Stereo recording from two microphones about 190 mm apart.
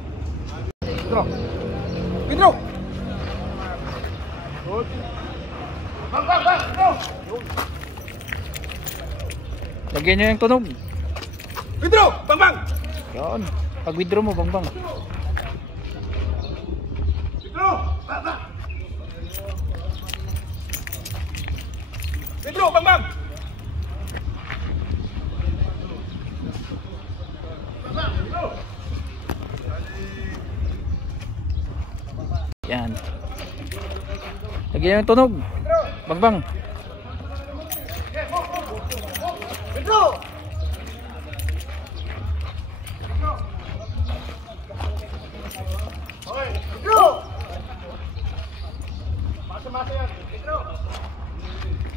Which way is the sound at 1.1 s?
15° right (ahead or behind).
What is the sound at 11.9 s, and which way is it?
Speech, 10° right (ahead or behind).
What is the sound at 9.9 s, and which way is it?
Speech, 5° right (ahead or behind).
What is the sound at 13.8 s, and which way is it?
Speech, 10° right (ahead or behind).